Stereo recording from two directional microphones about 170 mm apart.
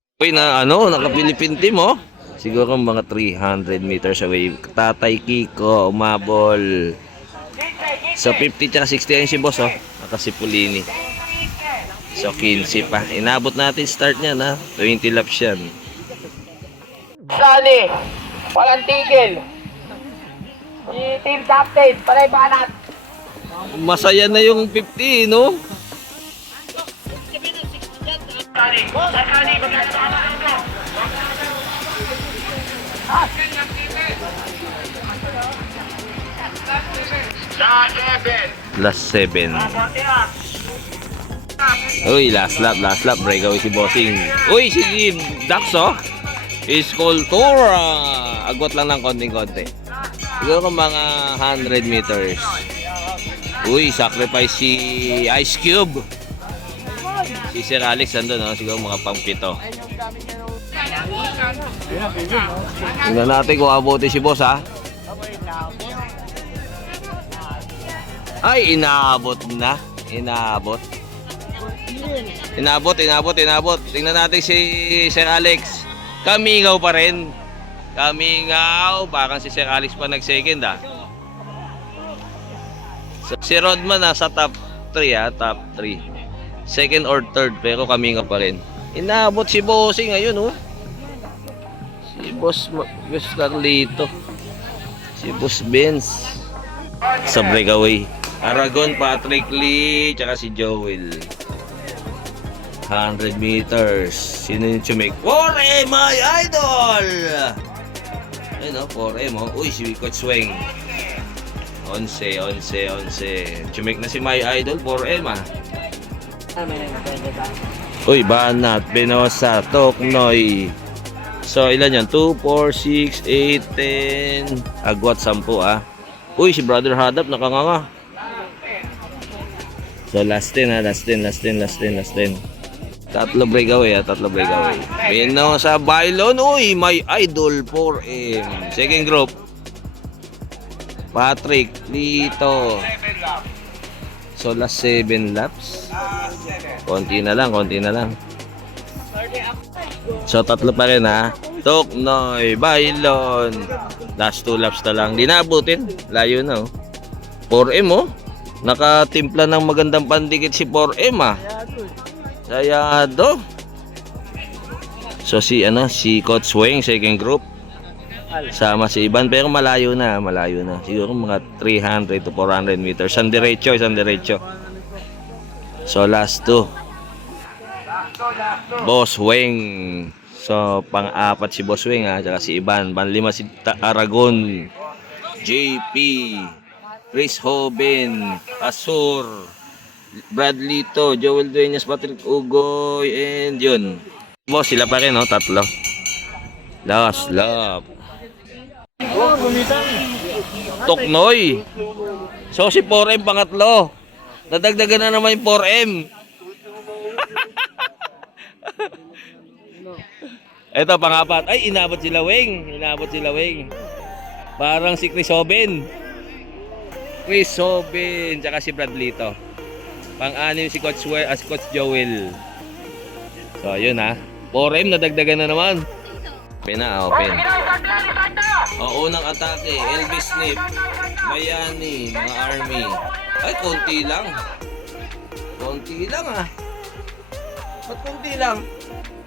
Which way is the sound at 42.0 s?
10° left (ahead or behind).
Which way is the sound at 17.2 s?
50° right (ahead or behind).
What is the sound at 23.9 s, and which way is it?
A man's voice, centre (ahead or behind).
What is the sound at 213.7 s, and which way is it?
Music, centre (ahead or behind).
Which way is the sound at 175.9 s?
15° left (ahead or behind).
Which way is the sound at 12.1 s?
Centre (ahead or behind).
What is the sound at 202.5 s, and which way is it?
A man's voice, 10° left (ahead or behind).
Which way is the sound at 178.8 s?
10° left (ahead or behind).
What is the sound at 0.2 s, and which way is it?
Speech, centre (ahead or behind).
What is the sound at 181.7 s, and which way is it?
Speech, 20° left (ahead or behind).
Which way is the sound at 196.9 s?
Centre (ahead or behind).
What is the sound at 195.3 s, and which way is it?
A man's voice, 10° left (ahead or behind).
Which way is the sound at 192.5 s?
10° right (ahead or behind).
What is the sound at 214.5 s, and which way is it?
A man's voice, 15° left (ahead or behind).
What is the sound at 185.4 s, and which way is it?
Speech, 20° left (ahead or behind).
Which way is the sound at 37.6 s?
50° right (ahead or behind).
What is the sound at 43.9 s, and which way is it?
Music, 50° right (ahead or behind).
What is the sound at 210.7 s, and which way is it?
A man's voice, 10° left (ahead or behind).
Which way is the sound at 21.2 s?
35° right (ahead or behind).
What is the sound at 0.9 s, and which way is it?
Speech, 15° left (ahead or behind).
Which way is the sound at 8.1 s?
15° left (ahead or behind).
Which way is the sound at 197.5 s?
15° left (ahead or behind).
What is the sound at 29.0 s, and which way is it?
Speech, 40° right (ahead or behind).